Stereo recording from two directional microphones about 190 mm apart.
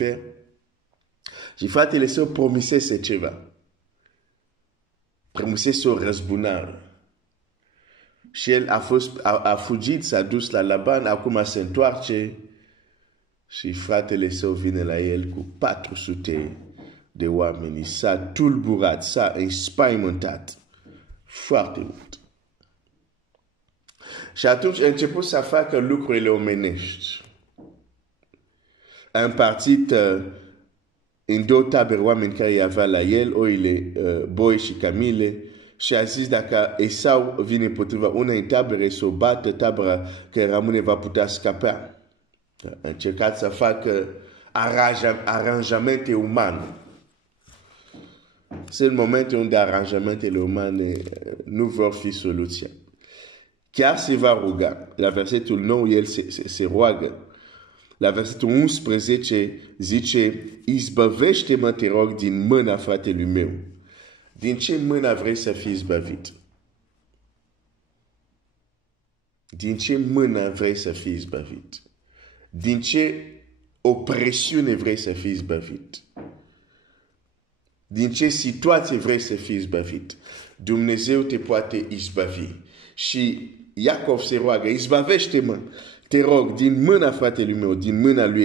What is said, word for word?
Jifuate sio promise cheva. Promise sio resbunar. Shel a a fugit sa dus la Laban a kuma sentoarche. Jifuate sio vine la el ku patru sute de oameni sa tulburat sa înspăimântat foarte mult. Și atunci a început să facă lucrurile omenești. A împărțit uh, în două tabere oameni care îi avea la el, oile, uh, boi și camile, și a zis dacă Esau vine potriva unei tabere să o bată, tabera care rămâne va putea scapa. A încercat să facă aranja, aranjamente umane. Sunt momente unde aranjamentele umane nu vor fi soluția. Chiar se va ruga. La versetul nouă el se, se, se roagă. La versetul unsprezece zice, izbăvește-mă, te rog, din mâna fratelui meu. Din ce mână vrei să fii izbăvit? Din ce mână vrei să fii izbăvit? Din ce opresiune vrei să fii izbăvit? Din ce situație vrei să fii izbăvit? Dumnezeu te poate izbăvi. Și Iacov se roagă, izbăvește-mă, te rog, din mâna fratelui meu, din mâna lui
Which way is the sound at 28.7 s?
25° right (ahead or behind).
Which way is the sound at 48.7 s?
20° right (ahead or behind).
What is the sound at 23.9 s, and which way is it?
A man's voice, 25° right (ahead or behind).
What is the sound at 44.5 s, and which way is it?
A man's voice, 25° right (ahead or behind).